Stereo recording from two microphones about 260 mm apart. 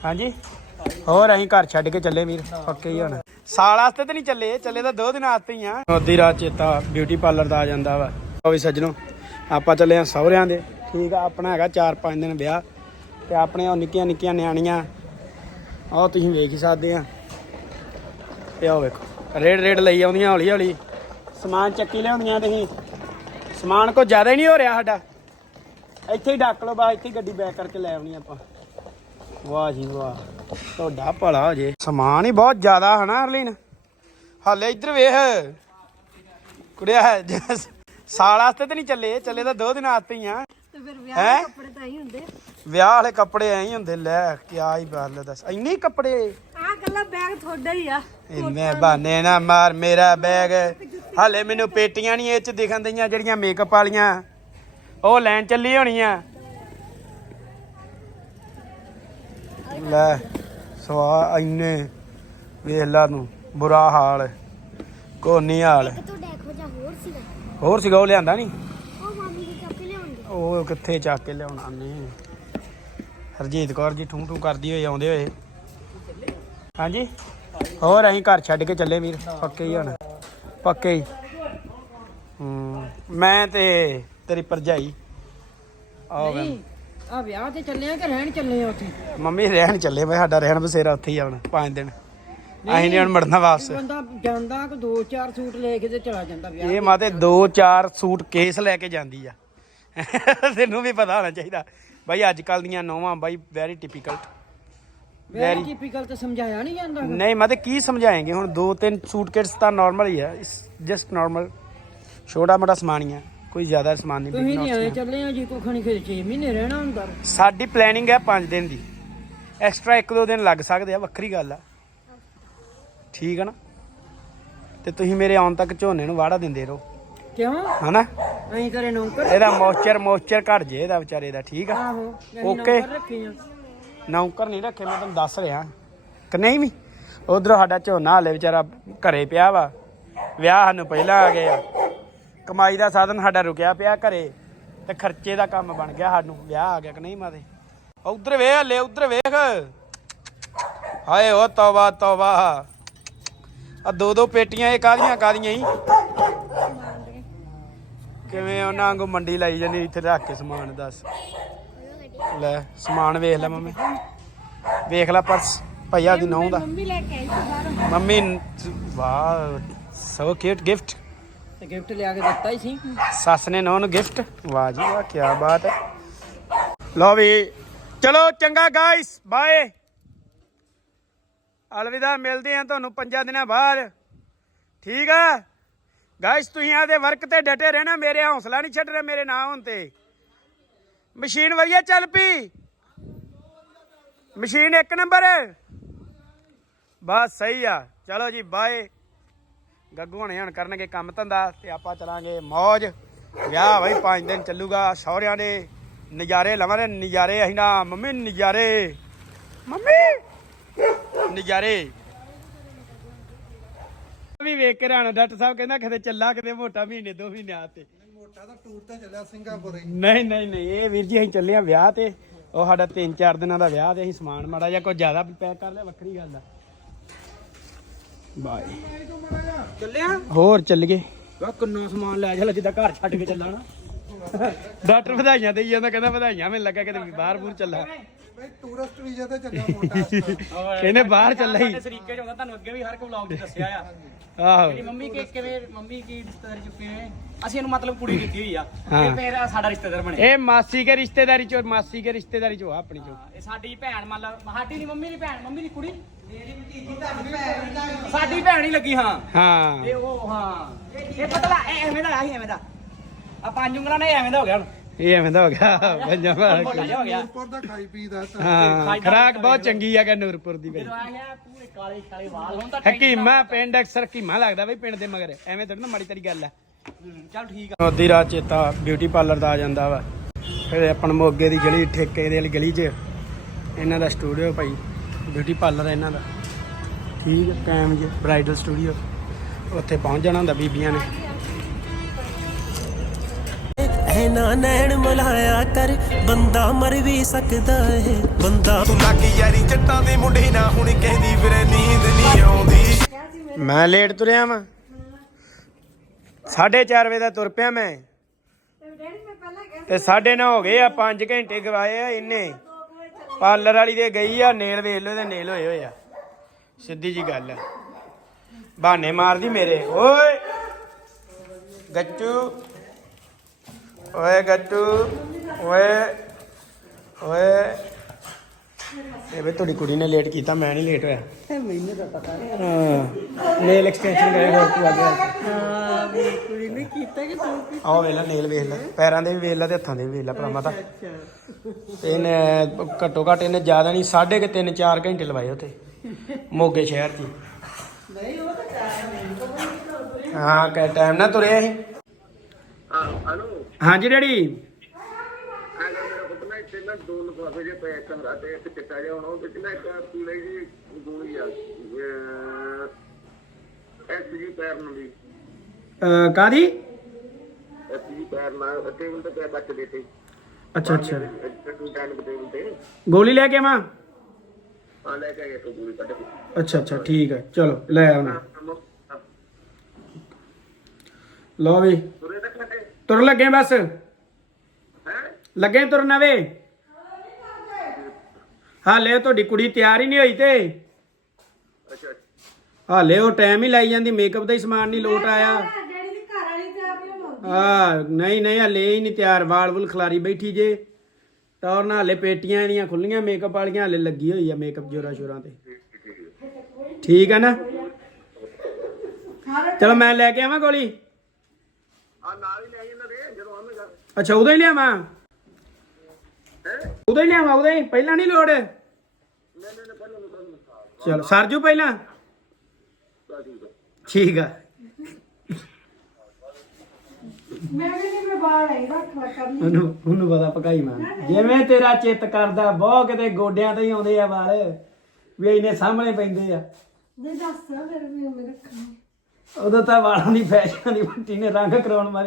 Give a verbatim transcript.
हाँ जी और अं घर छड्ड के चले वीर पक्के ही होना साल वास्ते तो नहीं चले चले तो दो दिन वास्ते ही हाँ अद्धी रात चेता ब्यूटी पार्लर का आ जाता वा भी सज्जनों आप चले हाँ सहुरियां दे ठीक है अपना है चार पाँच दिन ब्याह तो अपने निक्कियां निक्कियां न्याणियां आओ तुम वेख ही सकते हैं तो आओ वेखो रेड रेड लई आउंदियां हौली हौली समान चक्की लियाउंदियां तुसीं समान को ज़्यादा ही नहीं हो रहा साडा इत्थे ही डक लो बा इत्थे गड्डी बैक करके लै आउणी आपां वाह जी वाह तुहाडा भला हो जे समान ही बहुत ज़्यादा है ना हरलीन हाले इधर वेख कुड़िया साल वास्ते तो नहीं चले चले तो दो दिन वास्ते ही हाँ विआह वाले कपड़े ऐ ही हुंदे लै क्या ही गल दस इन्ने कपड़े मैं बहाने ना मार मेरा बैग हाले मैनू पेटियां नहीं इह च दिखन दियां जिहड़ियां मेकअप वालियां ओह लैन चली होनी आ लै सवा इन्ने वेख ला तू बुरा हाल कोनी हाल होर सीगा ओह लिआंदा नहीं ਉਹ ਕਿੱਥੇ ਚੱਕ ਕੇ ਲਿਆਉਣਾ ਨੇ ਹਰਜੀਤ ਕੌਰ ਜੀ ਠੂੰ ਠੂੰ ਕਰਦੀ ਹੋਈ ਆਉਂਦੇ ਹੋਏ ਹਾਂਜੀ ਹੋਰ ਅਸੀਂ ਘਰ ਛੱਡ ਕੇ ਚੱਲੇ ਵੀਰ ਪੱਕੇ ਹੀ ਹੁਣ ਪੱਕੇ ਹੀ ਹੂੰ ਮੈਂ ਤੇ ਤੇਰੀ ਭਰਜਾਈ ਆਹ ਆ ਵਿਆਹ ਤੇ ਚੱਲੇ ਆ ਕਿ ਰਹਿਣ ਚੱਲੇ ਆ ਉੱਥੇ ਮੰਮੀ ਰਹਿਣ ਚੱਲੇ ਮੈਂ ਸਾਡਾ ਰਹਿਣ ਬਸੇਰਾ ਉੱਥੇ ਹੀ ਆਉਣਾ ਪੰਜ ਦਿਨ ਅਸੀਂ ਨਹੀਂ ਹੁਣ ਮੁੜਨਾ ਵਾਪਸ ਬੰਦਾ ਜਾਂਦਾ ਕਿ ਦੋ ਚਾਰ ਸੂਟ ਲੈ ਕੇ ਤੇ ਚਲਾ ਜਾਂਦਾ ਵਿਆਹ ਇਹ ਮਾਤੇ ਦੋ ਚਾਰ ਸੂਟ ਕੇਸ ਲੈ ਕੇ ਜਾਂਦੀ ਆ ਤੈਨੂੰ ਵੀ ਪਤਾ ਹੋਣਾ ਚਾਹੀਦਾ ਬਾਈ ਅੱਜ ਕੱਲ ਦੀਆਂ ਨੌਵਾਂ ਬਾਈ ਵੈਰੀ ਟਿਪੀਕਲ ਵੈਰੀ ਟਿਪੀਕਲ ਤਾਂ ਸਮਝਾਇਆ ਨਹੀਂ ਜਾਂਦਾ ਨਹੀਂ ਮੈਂ ਤੇ ਕੀ ਸਮਝਾਏਂਗੇ ਹੁਣ ਦੋ ਤਿੰਨ ਸੂਟਕੇਸ ਤਾਂ ਨਾਰਮਲ ਹੀ ਹੈ ਜਸਟ ਨਾਰਮਲ ਛੋਟਾ ਮੋਟਾ ਸਮਾਨ ਹੀ ਹੈ ਕੋਈ ਜ਼ਿਆਦਾ ਸਮਾਨ ਨਹੀਂ ਤੁਸੀਂ ਨਹੀਂ ਆਏ ਚੱਲੇ ਆ ਜੀ ਕੋ ਖਣੀ ਫਿਰ ਛੇ ਮਹੀਨੇ ਰਹਿਣਾ ਹੁੰਦਾ ਸਾਡੀ ਪਲੈਨਿੰਗ ਹੈ ਪੰਜ ਦਿਨ ਦੀ ਐਕਸਟਰਾ ਇੱਕ ਦੋ ਦਿਨ ਲੱਗ ਸਕਦੇ ਆ ਵੱਖਰੀ ਗੱਲ ਆ ਠੀਕ ਹੈ ਨਾ ਤੇ ਤੁਸੀਂ ਮੇਰੇ ਆਉਣ ਤੱਕ ਝੋਨੇ ਨੂੰ ਵਾੜਾ ਦਿੰਦੇ ਰਹੋ ਕਿਉਂ ਹਨਾ ਐਂ ਕਰੇ ਨੌਕਰ ਇਹਦਾ ਮੋਇਸਚਰ ਮੋਇਸਚਰ ਘਟ ਜੇ ਇਹਦਾ ਵਿਚਾਰੇ ਦਾ ਠੀਕ ਆ ਆਹੋ ਓਕੇ ਨੌਕਰ ਨਹੀਂ ਰੱਖੇ ਮੈਂ ਤੁਹਾਨੂੰ ਦੱਸ ਰਿਹਾ ਕਿ ਨਹੀਂ ਵੀ ਉਧਰੋਂ ਸਾਡਾ ਝੋਨਾ ਹਲੇ ਵਿਚਾਰਾ ਘਰੇ ਪਿਆ ਵਾ ਵਿਆਹ ਸਾਨੂੰ ਪਹਿਲਾਂ ਆ ਗਏ ਆ ਕਮਾਈ ਦਾ ਸਾਧਨ ਸਾਡਾ ਰੁਕਿਆ ਪਿਆ ਘਰੇ ਤੇ ਖਰਚੇ ਦਾ ਕੰਮ ਬਣ ਗਿਆ ਸਾਨੂੰ ਵਿਆਹ ਆ ਗਿਆ ਕਿ ਨਹੀਂ ਮਾਤੇ ਉਧਰ ਵੇਖ ਹਲੇ ਉਧਰ ਵੇਖ ਹਾਏ ਓ ਤੌਬਾ ਤੌਬਾ ਆ ਦੋ ਦੋ ਪੇਟੀਆਂ ਇਹ ਕਾਹਦੀਆਂ ਕਾਹਦੀਆਂ ਹੀ ਕਿਵੇਂ ਉਹਨਾਂ ਵਾਂਗੂ ਮੰਡੀ ਲਾਈ ਜਾਂਦੀ ਇੱਥੇ ਰੱਖ ਕੇ ਸਮਾਨ ਦੱਸ ਲੈ ਸਮਾਨ ਵੇਖ ਲੈ ਮੰਮੀ ਵੇਖ ਲੈ ਪਰਸ ਭਈਆ ਦੀ ਨੌਂ ਦਾ ਮੰਮੀ ਵਾਹ ਸੋ ਕਿਊਟ ਗਿਫਟ ਗਿਫਟ ਲਿਆ ਕੇ ਦਿੱਤਾ ਹੀ ਸੀ ਸੱਸ ਨੇ ਨੌਂ ਨੂੰ ਗਿਫਟ ਵਾਹ ਜੀ ਵਾਹ ਕੀ ਬਾਤ ਹੈ ਲਓ ਵੀ ਚਲੋ ਚੰਗਾ ਗਾਇਸ ਬਾਏ अलविदा मिलते हैं ਤੁਹਾਨੂੰ ਪੰਜਾਂ ਦਿਨਾਂ ਬਾਅਦ ਠੀਕ ਆ ਗਾਇਸ ਤੁਸੀਂ ਆਦੇ ਵਰਕ ਤੇ ਡਟੇ ਰਹਿਣਾ ਮੇਰੇ ਹੌਸਲਾ ਨਹੀਂ ਛੱਡਣਾ ਮੇਰੇ ਨਾਂ ਹੋਣ ਤੇ ਮਸ਼ੀਨ ਵਧੀਆ ਚੱਲ ਪਈ ਮਸ਼ੀਨ ਇੱਕ ਨੰਬਰ ਬਸ ਸਹੀ ਆ ਚਲੋ ਜੀ ਬਾਏ ਗੱਗੂ ਹੁਣੇ ਹੁਣ ਕਰਨਗੇ ਕੰਮ ਧੰਦਾ ਤੇ ਆਪਾਂ ਚਲਾਂਗੇ ਮੌਜ ਵਿਆਹ ਬਾਈ ਪੰਜ ਦਿਨ ਚੱਲੂਗਾ ਸਹੁਰਿਆਂ ਦੇ ਨਜ਼ਾਰੇ ਲਵਾਂਗੇ ਨਜ਼ਾਰੇ ਅਸੀਂ ਨਾ ਮੰਮੀ ਨਜ਼ਾਰੇ ਮੰਮੀ ਨਜ਼ਾਰੇ ਵੀ ਵੇਖ ਕੇ ਰਾਣਾ ਡਾਕਟਰ ਸਾਹਿਬ ਕਹਿੰਦਾ ਕਿਤੇ ਚੱਲਾ ਕਿਤੇ ਮੋਟਾ ਮਹੀਨੇ ਦੋ ਮਹੀਨੇ ਤੇ ਮੋਟਾ ਤਾਂ ਟੂਰ ਤੇ ਚੱਲਿਆ ਸਿੰਗਾਪੁਰ ਨਹੀਂ ਨਹੀਂ ਨਹੀਂ ਇਹ ਵੀਰ ਜੀ ਅਸੀਂ ਚੱਲੇ ਆ ਵਿਆਹ ਤੇ ਉਹ ਸਾਡਾ ਤਿੰਨ ਚਾਰ ਦਿਨਾਂ ਦਾ ਵਿਆਹ ਤੇ ਅਸੀਂ ਸਮਾਨ ਮਾੜਾ ਜਿਹਾ ਕੁਝ ਜ਼ਿਆਦਾ ਪੈਕ ਕਰ ਲਿਆ ਵੱਖਰੀ ਗੱਲ ਆ ਬਾਏ ਚੱਲਿਆ ਹੋਰ ਚੱਲ ਗਏ ਵਾ ਕਿੰਨਾ ਸਮਾਨ ਲੈ ਜਾ ਜਿੱਦਾਂ ਘਰ ਛੱਡ ਕੇ ਚੱਲਾਂ ਨਾ ਡਾਕਟਰ ਵਧਾਈਆਂ ਦੇਈ ਜਾਂਦਾ ਕਹਿੰਦਾ ਵਧਾਈਆਂ ਮੈਨੂੰ ਲੱਗਾ ਕਿਤੇ ਬਾਹਰ ਬੂਰ ਚੱਲਾ ਬਈ ਟੂਰਿਸਟ ਵੀਜ਼ਾ ਤੇ ਚੱਲਿਆ ਮੋਟਾ ਇਹਨੇ ਬਾਹਰ ਚੱਲਾ ਹੀ ਤਰੀਕੇ ਚ ਹੁੰਦਾ ਤੁਹਾਨੂੰ ਅੱਗੇ ਵੀ ਹਰ ਇੱਕ ਵਲੌਗ 'ਚ ਦੱਸਿਆ ਆ ਆਹੋ ਮੇਰੀ ਮੰਮੀ ਕਿ ਕਿਵੇਂ ਮੰਮੀ ਕੀ ਰਿਸ਼ਤੇਦਾਰੀ ਚ ਕਿਵੇਂ ਅਸੀਂ ਇਹਨੂੰ ਮਤਲਬ ਕੁੜੀ ਕੀਤੀ ਹੋਈ ਆ ਇਹ ਫਿਰ ਸਾਡਾ ਰਿਸ਼ਤੇਦਾਰ ਬਣਿਆ ਇਹ ਮਾਸੀ ਕੇ ਰਿਸ਼ਤੇਦਾਰੀ ਚੋਂ ਮਾਸੀ ਕੇ ਰਿਸ਼ਤੇਦਾਰੀ ਚੋਂ ਆਪਣੀ ਚੋਂ ਇਹ ਸਾਡੀ ਭੈਣ ਮਤਲਬ ਸਾਡੀ ਨਹੀਂ ਮੰਮੀ ਦੀ ਭੈਣ ਮੰਮੀ ਦੀ ਕੁੜੀ ਮੇਰੀ ਭਤੀਜੀ ਤੁਹਾਡੀ ਭੈਣ ਸਾਡੀ ਭੈਣ ਹੀ ਲੱਗੀ ਹਾਂ ਹਾਂ ਇਹ ਉਹ ਹਾਂ ਇਹ ਪਤਲਾ ਐਵੇਂ ਦਾ ਆਹੀ ਐਵੇਂ ਦਾ ਆ ਪੰਜ ਉਂਗਲਾਂ ਨੇ ਐਵੇਂ ਦਾ ਹੋ ਗਿਆ ਹੁਣ ਇਹ ਐਵੇਂ ਦਾ ਹੋ ਗਿਆ ਪੰਜਾਂ ਹੋ ਗਿਆ ਨੂਰਪੁਰ ਦਾ ਖਾਈ ਪੀਦਾ ਹਾਂ ਖਰਾਕ ਬਹੁਤ ਚੰਗੀ ਆ ਕਿ ਨੂਰਪੁਰ ਦੀ ਜਦੋਂ ਆ ਗਿਆ ਪੂਰੇ ਕਾਲੇ ਕਾਲੇ ਵਾਲ ਹੁਣ ਤਾਂ ਹਕੀਮਾ ਪਿੰਡ ਅਕਸਰ ਹਕੀਮਾ ਲੱਗਦਾ ਬਈ ਪਿੰਡ ਦੇ ਮਗਰ ਐਵੇਂ ਥੋੜੀ ਨਾ ਮਾੜੀ ਤੇਰੀ ਗੱਲ ਆ ਚੱਲ ਠੀਕ ਆ ਅੱਧੀ ਰਾਤ ਚੇਤਾ ਬਿਊਟੀ ਪਾਰਲਰ ਦਾ ਆ ਜਾਂਦਾ ਵਾ ਫਿਰ ਆਪਣ ਮੋਗੇ ਦੀ ਗਲੀ ਠੇਕੇ ਦੇ ਵਾਲੀ ਗਲੀ 'ਚ ਇਹਨਾਂ ਦਾ ਸਟੂਡੀਓ ਭਾਈ ਬਿਊਟੀ ਪਾਰਲਰ ਹੈ ਇਹਨਾਂ ਦਾ ਠੀਕ ਕਾਇਮ ਜੀ ਬ੍ਰਾਈਡਲ ਸਟੂਡੀਓ ਉੱਥੇ ਪਹੁੰਚ ਜਾਣਾ ਹੁੰਦਾ ਬੀਬੀਆਂ ਨੇ ना नैन मिलाया कर बंदा मर भी सकदा है बंदा तू लागी यारी जट्टां दे मुंडे ना हुण कहंदी फिरे नींद नहीं आउंदी मैं लेट तुरिया वा साढ़े चार बजे दा तुर पिया मैं ते साढ़े नौ हो गए आ पांच घंटे गवाए आ इन्ने पार्लर वाली दे गई आ नेल वेख लो ते नेल होए होए आ सीधी जी गल है बहाने मारदी मेरे ओए गच्चू ओए गट्टू ओए ओए ये भी थोड़ी कुड़ी ने लेट किया मैं नहीं लेट होया महीने का पता है हां नेल एक्सटेंशन करे हो तू आ गया हां भी कुड़ी ने कीता कि तू आओ वेला नेल वेख ले पैरां दे भी वेख ले ते हत्थां दे भी वेख ले भरा माता ते ने घट्टो घट इन्ने ज्यादा नहीं साढ़े के तीन चार घंटे लवाए उते मोगे शहर च नहीं वो तो टाइम हां कै टाइम ना तुरे ही हां हेलो हाँ जी डैडी कादी अच्छा अच्छा गोली लेके मां अच्छा अच्छा ठीक है चलो ले आना लो भी तुर लगे बस लगे तुरना वे हाले थोड़ी कुड़ी तैयार ही नहीं हुई ते हाले वो टाइम ही लाई जाती मेकअप का ही समान नहीं लोट आया हाँ नहीं नहीं हाले ही नहीं तैयार वाल वुल खलारी बैठी जे टौर ना हाले पेटियां इहदियां खुलियां मेकअप वालियां हाले लगी हुई है मेकअप जोरा शोरा ते ठीक है ना चलो मैं लैके आवां गोली अच्छा उदो ही लिया उदो ही लिया उदो ही पहला नहीं लोड़ चलो सरजू पहला ठीक है पता पकाई मान जिवें तेरा चित करदा बहुत किते गोडियां ते ही आउंदे आ वाल भी इन्ने सामने पैंदे आ नहीं दस फिर मैं रखना उदो तां वालां दी फैशन दी पट्टी ने रंग कराउण मारे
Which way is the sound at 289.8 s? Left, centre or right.
Centre.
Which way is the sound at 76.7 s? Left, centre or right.
Centre.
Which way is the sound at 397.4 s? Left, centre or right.
Centre.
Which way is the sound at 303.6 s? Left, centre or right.
Centre.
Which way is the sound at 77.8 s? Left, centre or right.
Left.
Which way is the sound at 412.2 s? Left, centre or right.
Centre.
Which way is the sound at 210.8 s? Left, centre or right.
Left.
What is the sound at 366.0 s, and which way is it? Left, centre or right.
A man's voice, centre.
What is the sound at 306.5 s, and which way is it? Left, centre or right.
A man's voice, centre.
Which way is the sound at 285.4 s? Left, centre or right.
Centre.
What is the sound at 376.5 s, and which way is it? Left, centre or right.
Speech, centre.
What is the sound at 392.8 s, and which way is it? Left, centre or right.
Speech, centre.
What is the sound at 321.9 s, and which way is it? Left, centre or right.
A man's voice, centre.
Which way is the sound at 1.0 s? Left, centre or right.
Left.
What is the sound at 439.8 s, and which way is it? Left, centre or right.
A man's voice, centre.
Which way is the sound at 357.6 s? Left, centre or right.
Centre.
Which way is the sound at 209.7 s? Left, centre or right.
Centre.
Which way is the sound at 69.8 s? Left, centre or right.
Centre.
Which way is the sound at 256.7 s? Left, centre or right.
Centre.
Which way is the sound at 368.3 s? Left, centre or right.
Centre.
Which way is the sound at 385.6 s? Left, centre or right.
Centre.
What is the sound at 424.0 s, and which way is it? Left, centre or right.
A man's voice, centre.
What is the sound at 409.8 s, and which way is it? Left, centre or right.
Speech, centre.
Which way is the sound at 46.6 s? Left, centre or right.
Centre.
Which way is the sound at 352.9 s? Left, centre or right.
Centre.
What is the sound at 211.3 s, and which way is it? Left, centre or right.
A man's voice, centre.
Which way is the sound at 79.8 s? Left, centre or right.
Centre.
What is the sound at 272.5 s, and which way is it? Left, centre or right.
Speech, centre.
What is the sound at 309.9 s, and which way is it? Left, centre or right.
A man's voice, centre.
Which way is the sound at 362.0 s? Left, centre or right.
Centre.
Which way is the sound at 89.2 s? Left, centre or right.
Centre.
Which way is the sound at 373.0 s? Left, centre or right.
Centre.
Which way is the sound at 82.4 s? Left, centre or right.
Centre.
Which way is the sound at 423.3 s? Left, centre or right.
Centre.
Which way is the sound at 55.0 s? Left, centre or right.
Centre.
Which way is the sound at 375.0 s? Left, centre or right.
Centre.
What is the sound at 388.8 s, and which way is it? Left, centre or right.
Speech, centre.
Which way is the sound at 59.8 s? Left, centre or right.
Centre.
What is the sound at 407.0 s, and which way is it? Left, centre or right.
Speech, centre.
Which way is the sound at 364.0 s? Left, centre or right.
Centre.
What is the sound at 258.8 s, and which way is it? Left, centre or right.
A man's voice, centre.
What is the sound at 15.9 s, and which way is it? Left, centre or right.
A man's voice, centre.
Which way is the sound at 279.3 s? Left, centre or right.
Centre.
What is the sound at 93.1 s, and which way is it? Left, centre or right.
Speech, centre.